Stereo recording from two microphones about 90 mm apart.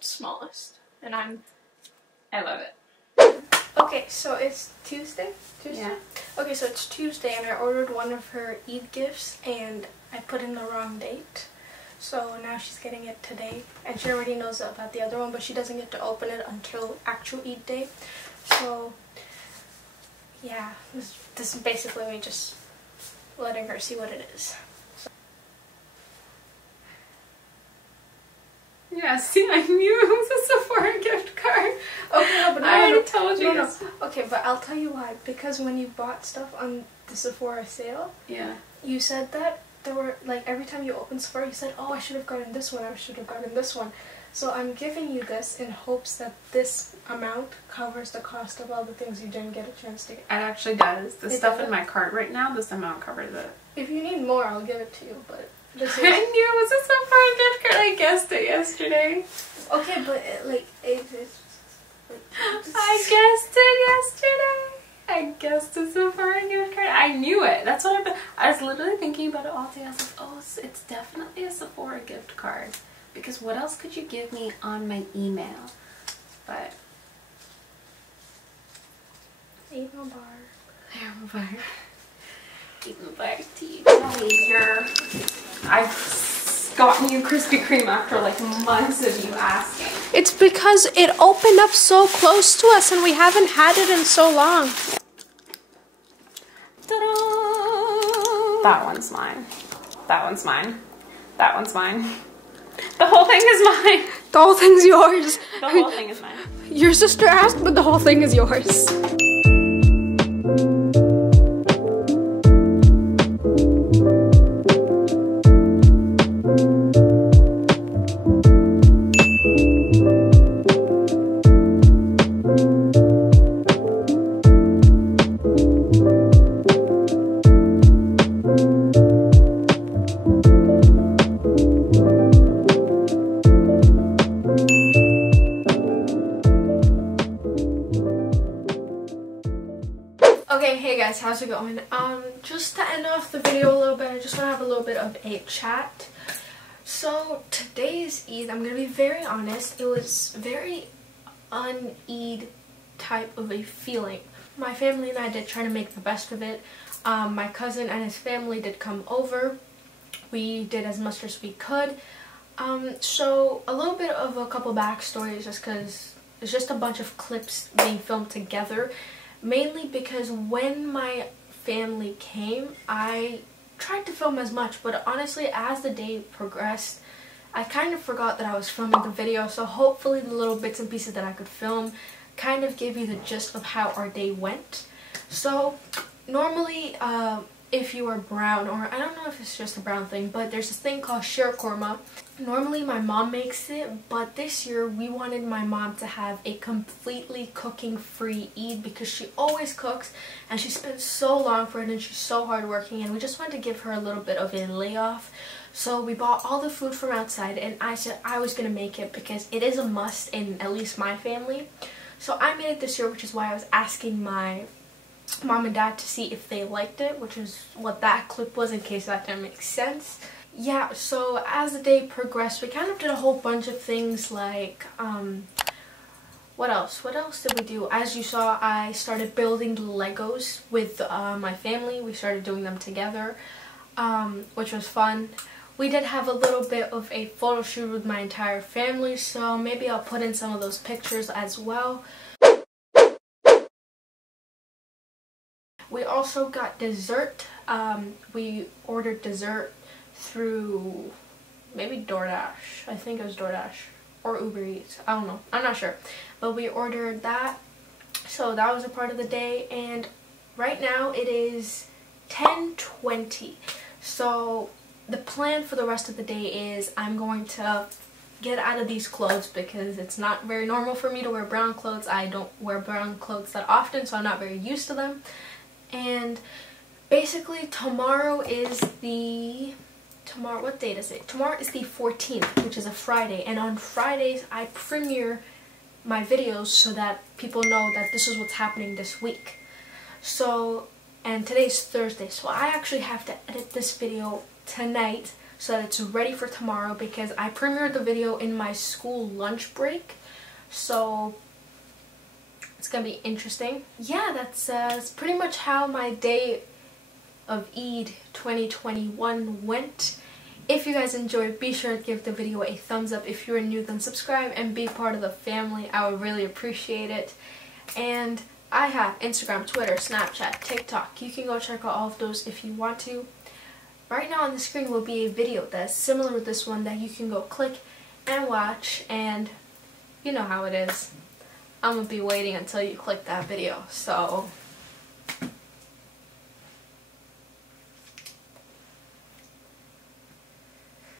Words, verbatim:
smallest, and I'm, I love it. Okay, so it's Tuesday? Tuesday? Yeah. Okay, so it's Tuesday, and I ordered one of her Eid gifts, and I put in the wrong date. So now she's getting it today, and she already knows about the other one, but she doesn't get to open it until actual Eid day. So, yeah, this, this is basically me just letting her see what it is. So. Yeah, see, I knew it was a Sephora gift card. Okay, no, but I already told you. No, no. Okay, but I'll tell you why. Because when you bought stuff on the Sephora sale, yeah, you said that there were, like, every time you opened Sephora, you said, oh, I should have gotten this one, I should have gotten this one. So I'm giving you this in hopes that this amount covers the cost of all the things you didn't get a chance to get. It actually does. The it stuff does. in my cart right now, this amount covers it. If you need more, I'll give it to you, but... This is I knew it was a Sephora gift card. I guessed it yesterday. Okay, but, it, like, it, it's... Like, it's I guessed it yesterday. I guessed a Sephora gift card. I knew it. That's what I've been... I was literally thinking about it all day. I was like, oh, it's, it's definitely a Sephora gift card. Because what else could you give me on my email? But... Emo bar. Emo bar. Emo bar tea. Your... I've gotten you Krispy Kreme after like months of you asking. It's because it opened up so close to us and we haven't had it in so long. That one's mine. That one's mine. That one's mine. The whole thing is mine. The whole thing's yours. The whole thing is mine. Your sister asked, but the whole thing is yours. Okay, hey guys, how's it going? Um, just to end off the video a little bit, I just want to have a little bit of a chat. So, today's Eid, I'm going to be very honest, it was very un-Eid type of a feeling. My family and I did try to make the best of it. Um, my cousin and his family did come over. We did as much as we could. Um, so, a little bit of a couple backstories just because it's just a bunch of clips being filmed together. Mainly because when my family came, I tried to film as much, but honestly, as the day progressed, I kind of forgot that I was filming the video, so hopefully the little bits and pieces that I could film kind of gave you the gist of how our day went. So normally uh, if you are brown, or I don't know if it's just a brown thing, but there's this thing called sheer korma. Normally my mom makes it, but this year we wanted my mom to have a completely cooking free Eid because she always cooks and she spends so long for it and she's so hardworking, and we just wanted to give her a little bit of a layoff. So we bought all the food from outside, and I said I was going to make it because it is a must in at least my family. So I made it this year, which is why I was asking my mom and dad to see if they liked it, which is what that clip was, in case that didn't make sense. Yeah, so as the day progressed, we kind of did a whole bunch of things like, um, what else? What else did we do? As you saw, I started building Legos with uh, my family. We started doing them together, um, which was fun. We did have a little bit of a photo shoot with my entire family, so maybe I'll put in some of those pictures as well. We also got dessert. Um, we ordered dessert through maybe DoorDash. I think it was DoorDash or Uber Eats. I don't know. I'm not sure. But we ordered that. So that was a part of the day. And right now it is ten twenty. So the plan for the rest of the day is I'm going to get out of these clothes because it's not very normal for me to wear brown clothes. I don't wear brown clothes that often, so I'm not very used to them. And basically tomorrow is the tomorrow what date is it tomorrow is the fourteenth, which is a Friday, and on Fridays I premiere my videos so that people know that this is what's happening this week. So, and today's Thursday, so I actually have to edit this video tonight so that it's ready for tomorrow because I premiered the video in my school lunch break, so it's gonna be interesting. Yeah, that's, uh, that's pretty much how my day of Eid twenty twenty-one went. If you guys enjoyed, be sure to give the video a thumbs up. If you're new, then subscribe and be part of the family. I would really appreciate it. And I have Instagram, Twitter, Snapchat, TikTok. You can go check out all of those if you want to. Right now on the screen will be a video that's similar to this one that you can go click and watch, and you know how it is. I'm going to be waiting until you click that video, so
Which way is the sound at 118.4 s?
Centre (ahead or behind).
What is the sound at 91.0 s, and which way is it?
Speech, centre (ahead or behind).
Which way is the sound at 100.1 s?
30° left (ahead or behind).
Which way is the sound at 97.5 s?
35° left (ahead or behind).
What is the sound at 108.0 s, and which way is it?
Music, 10° right (ahead or behind).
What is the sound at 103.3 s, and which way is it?
Speech, 5° left (ahead or behind).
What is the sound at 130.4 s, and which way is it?
Music, centre (ahead or behind).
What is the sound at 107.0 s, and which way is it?
A woman's voice, 20° right (ahead or behind).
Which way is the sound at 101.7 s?
30° left (ahead or behind).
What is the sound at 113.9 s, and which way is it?
Music, centre (ahead or behind).